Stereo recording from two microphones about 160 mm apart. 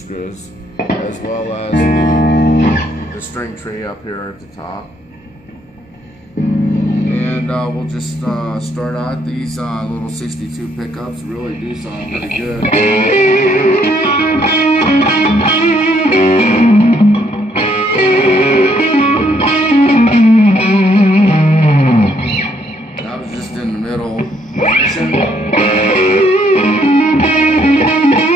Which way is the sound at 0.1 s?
50° left (ahead or behind).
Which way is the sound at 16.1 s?
45° left (ahead or behind).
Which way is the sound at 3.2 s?
20° left (ahead or behind).